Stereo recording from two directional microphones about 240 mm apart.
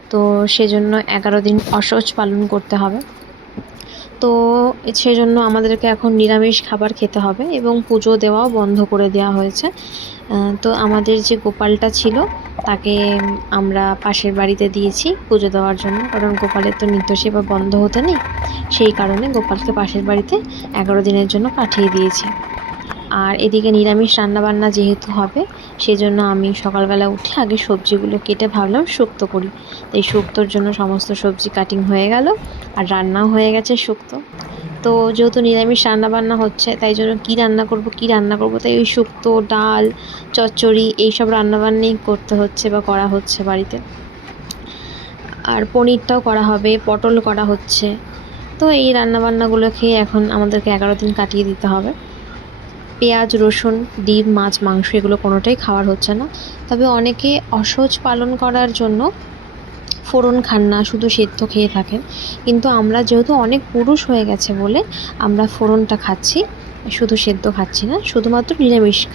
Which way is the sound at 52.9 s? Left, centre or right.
Right.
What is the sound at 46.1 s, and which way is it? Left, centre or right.
Speech, right.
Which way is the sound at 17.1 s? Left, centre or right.
Right.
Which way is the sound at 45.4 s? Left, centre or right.
Right.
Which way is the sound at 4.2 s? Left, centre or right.
Right.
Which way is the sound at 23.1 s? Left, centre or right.
Right.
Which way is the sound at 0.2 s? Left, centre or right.
Right.